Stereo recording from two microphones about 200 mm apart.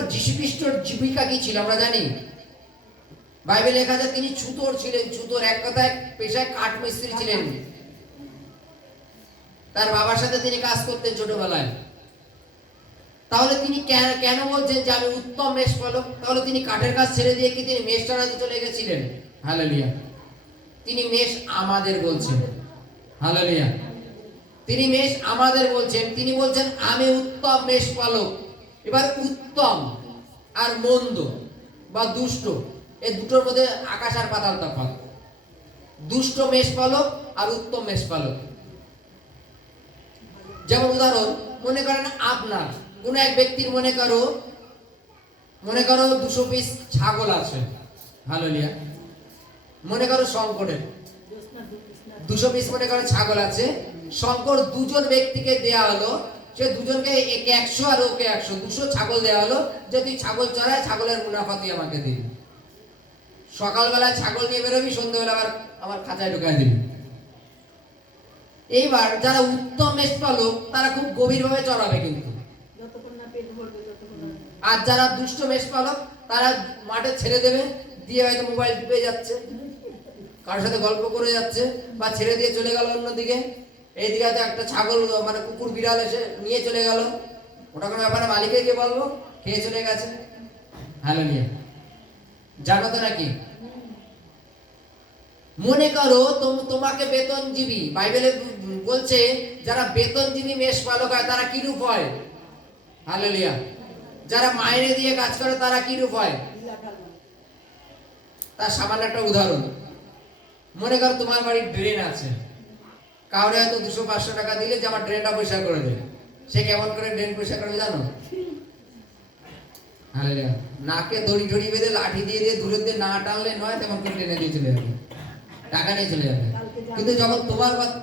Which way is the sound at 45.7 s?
40° right (ahead or behind).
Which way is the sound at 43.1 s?
40° right (ahead or behind).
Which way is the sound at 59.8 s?
40° right (ahead or behind).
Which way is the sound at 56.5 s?
40° right (ahead or behind).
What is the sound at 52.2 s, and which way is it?
Speech, 40° right (ahead or behind).